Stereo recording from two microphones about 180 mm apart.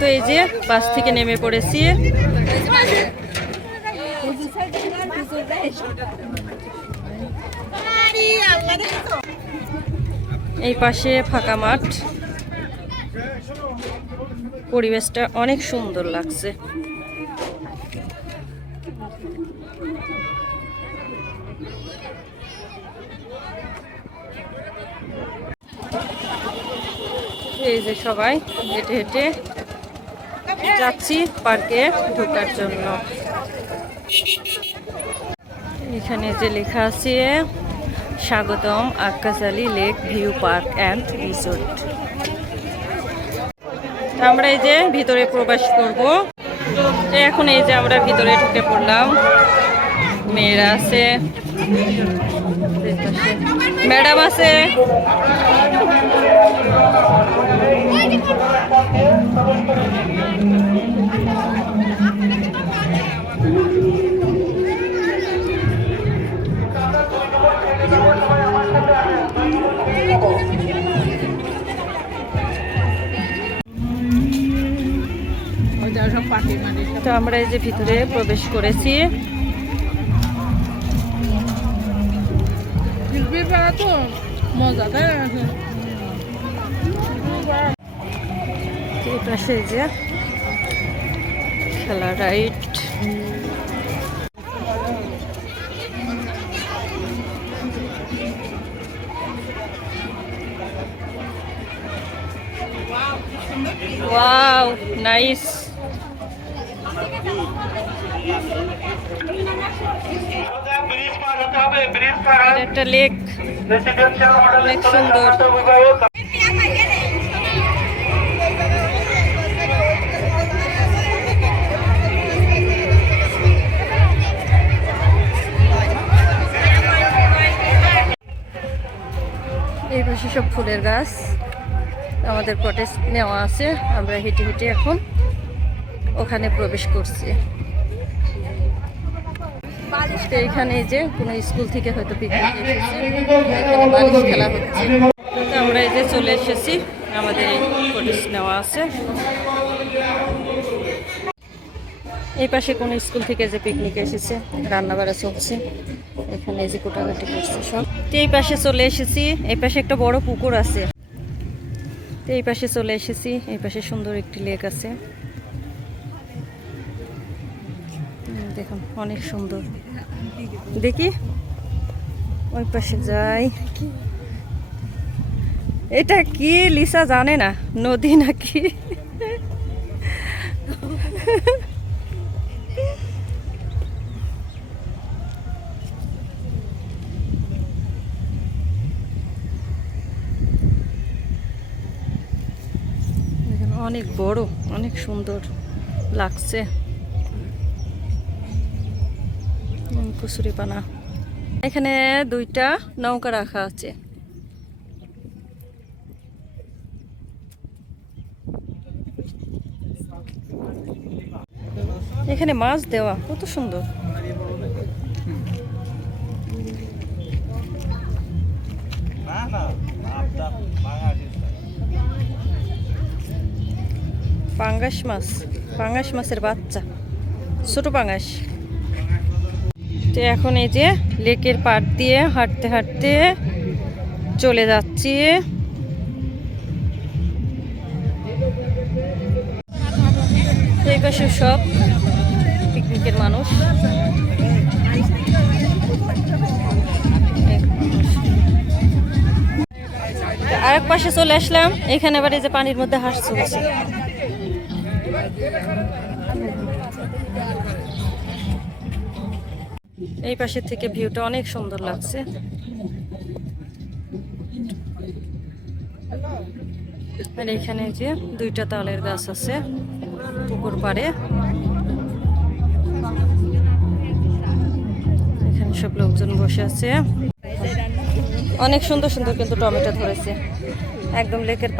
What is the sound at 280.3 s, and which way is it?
Speech, 65° right (ahead or behind).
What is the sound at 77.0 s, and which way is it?
Speech, 5° right (ahead or behind).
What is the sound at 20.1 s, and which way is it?
Run, 70° right (ahead or behind).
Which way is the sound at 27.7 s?
5° right (ahead or behind).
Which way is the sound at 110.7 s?
45° left (ahead or behind).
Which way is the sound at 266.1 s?
45° right (ahead or behind).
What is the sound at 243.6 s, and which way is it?
Speech, 70° left (ahead or behind).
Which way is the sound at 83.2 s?
70° right (ahead or behind).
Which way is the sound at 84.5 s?
70° right (ahead or behind).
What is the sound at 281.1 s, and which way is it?
Speech, 10° left (ahead or behind).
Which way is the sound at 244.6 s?
65° left (ahead or behind).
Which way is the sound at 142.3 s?
10° right (ahead or behind).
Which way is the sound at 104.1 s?
10° left (ahead or behind).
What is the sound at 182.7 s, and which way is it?
Music, centre (ahead or behind).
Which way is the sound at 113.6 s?
60° left (ahead or behind).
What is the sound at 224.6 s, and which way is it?
Speech, 5° right (ahead or behind).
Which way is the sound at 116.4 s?
65° left (ahead or behind).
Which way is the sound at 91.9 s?
5° right (ahead or behind).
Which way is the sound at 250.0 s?
60° left (ahead or behind).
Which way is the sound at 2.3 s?
60° left (ahead or behind).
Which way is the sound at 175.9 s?
10° right (ahead or behind).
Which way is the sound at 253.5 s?
45° left (ahead or behind).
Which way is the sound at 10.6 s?
Centre (ahead or behind).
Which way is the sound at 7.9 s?
65° right (ahead or behind).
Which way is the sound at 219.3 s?
60° left (ahead or behind).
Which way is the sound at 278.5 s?
Centre (ahead or behind).